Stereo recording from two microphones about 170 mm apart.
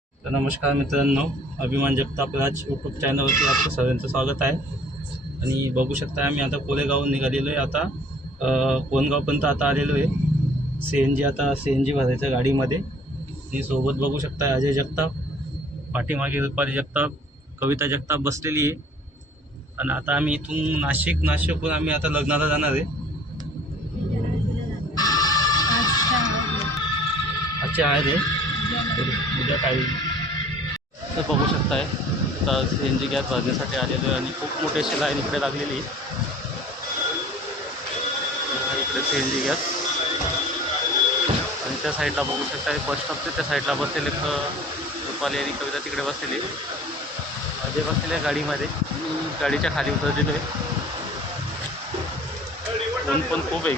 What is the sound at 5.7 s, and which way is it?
A man's voice, 10° right (ahead or behind).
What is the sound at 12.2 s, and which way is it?
A man's voice, 20° right (ahead or behind).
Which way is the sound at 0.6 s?
5° right (ahead or behind).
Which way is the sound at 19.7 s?
10° right (ahead or behind).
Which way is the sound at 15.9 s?
10° right (ahead or behind).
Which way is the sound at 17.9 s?
15° right (ahead or behind).